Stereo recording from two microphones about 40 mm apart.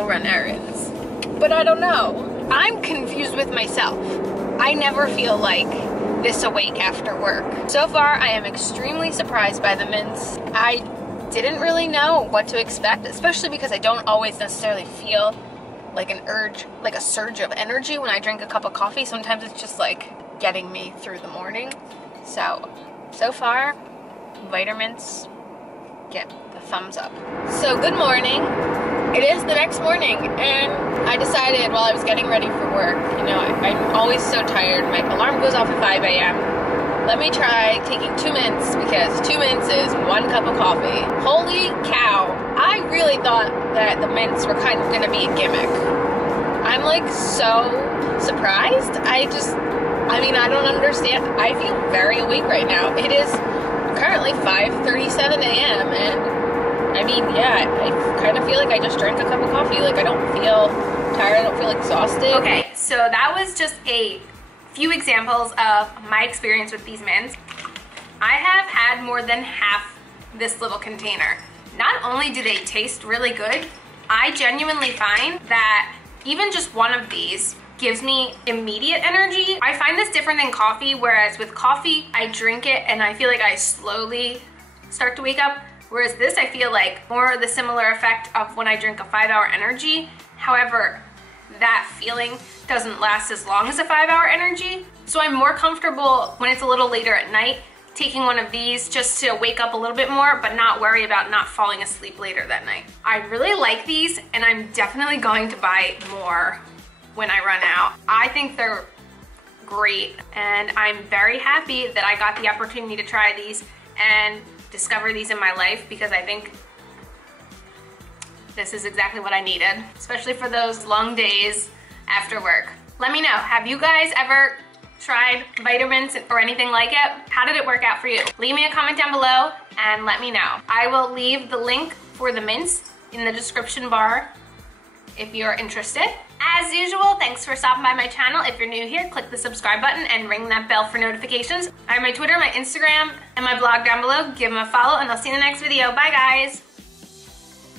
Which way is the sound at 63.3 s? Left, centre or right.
Centre.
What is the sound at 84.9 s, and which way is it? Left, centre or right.
A woman's voice, centre.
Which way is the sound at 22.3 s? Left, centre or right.
Left.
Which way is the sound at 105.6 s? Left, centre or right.
Centre.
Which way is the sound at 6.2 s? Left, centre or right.
Centre.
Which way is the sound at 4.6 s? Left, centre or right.
Centre.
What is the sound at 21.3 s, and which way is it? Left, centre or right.
Vehicle, left.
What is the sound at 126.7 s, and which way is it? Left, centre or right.
A woman's voice, centre.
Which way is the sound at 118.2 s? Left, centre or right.
Centre.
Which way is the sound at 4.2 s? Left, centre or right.
Centre.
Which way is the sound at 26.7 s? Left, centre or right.
Left.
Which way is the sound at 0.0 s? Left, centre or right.
Left.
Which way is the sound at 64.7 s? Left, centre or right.
Centre.